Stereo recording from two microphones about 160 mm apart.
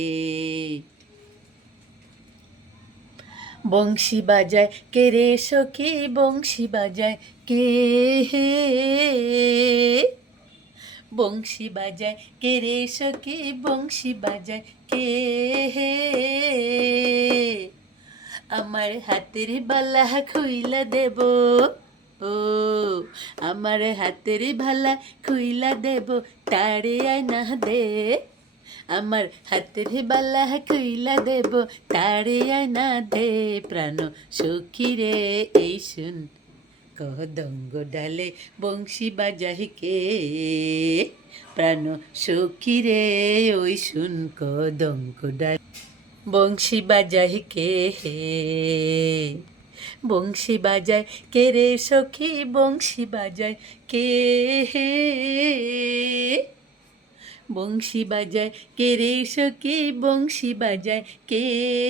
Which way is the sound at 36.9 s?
45° right (ahead or behind).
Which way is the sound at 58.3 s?
40° right (ahead or behind).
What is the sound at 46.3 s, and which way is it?
Speech, 40° right (ahead or behind).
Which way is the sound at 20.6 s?
30° right (ahead or behind).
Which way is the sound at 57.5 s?
35° right (ahead or behind).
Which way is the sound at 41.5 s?
40° right (ahead or behind).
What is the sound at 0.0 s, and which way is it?
Mantra, 40° right (ahead or behind).